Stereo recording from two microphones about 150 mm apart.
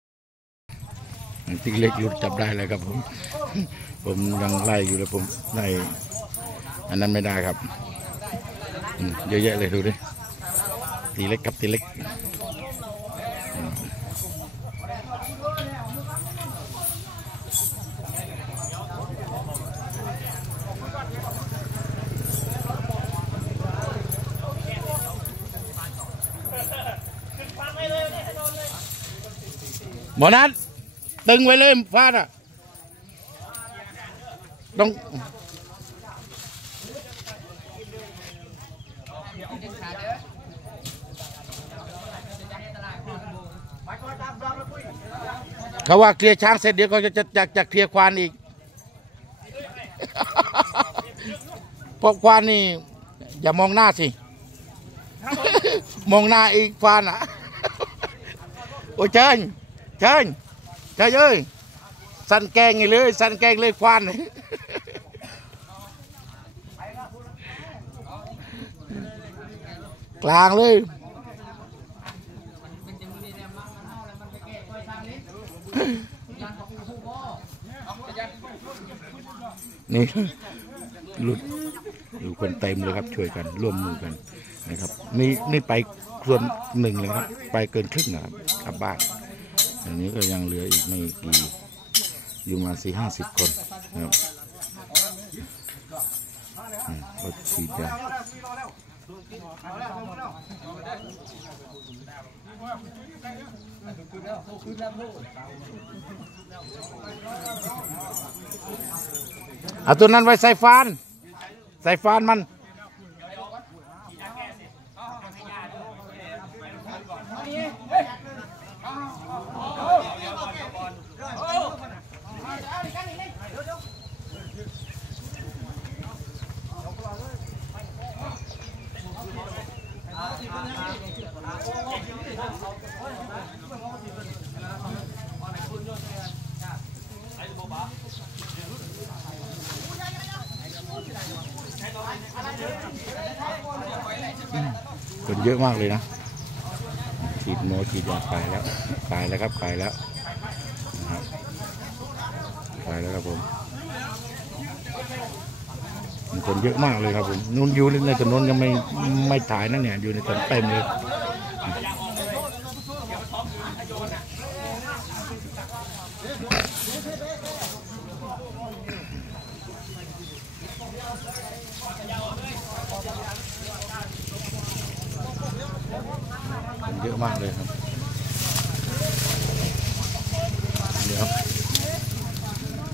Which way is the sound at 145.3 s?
15° right (ahead or behind).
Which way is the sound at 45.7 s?
35° right (ahead or behind).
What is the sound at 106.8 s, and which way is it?
Speech, centre (ahead or behind).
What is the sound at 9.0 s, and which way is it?
Speech, 10° right (ahead or behind).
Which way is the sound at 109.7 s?
20° right (ahead or behind).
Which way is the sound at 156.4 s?
15° right (ahead or behind).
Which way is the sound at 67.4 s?
15° right (ahead or behind).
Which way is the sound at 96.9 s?
15° right (ahead or behind).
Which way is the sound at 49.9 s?
30° right (ahead or behind).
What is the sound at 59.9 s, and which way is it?
Speech, 15° right (ahead or behind).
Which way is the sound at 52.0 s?
30° right (ahead or behind).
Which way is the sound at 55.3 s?
30° right (ahead or behind).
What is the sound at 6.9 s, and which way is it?
Speech, 5° right (ahead or behind).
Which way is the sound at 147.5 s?
15° right (ahead or behind).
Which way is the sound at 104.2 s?
5° left (ahead or behind).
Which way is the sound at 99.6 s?
Centre (ahead or behind).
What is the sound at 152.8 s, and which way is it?
Speech, 15° right (ahead or behind).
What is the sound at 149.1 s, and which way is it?
Speech, 10° right (ahead or behind).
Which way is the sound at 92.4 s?
20° right (ahead or behind).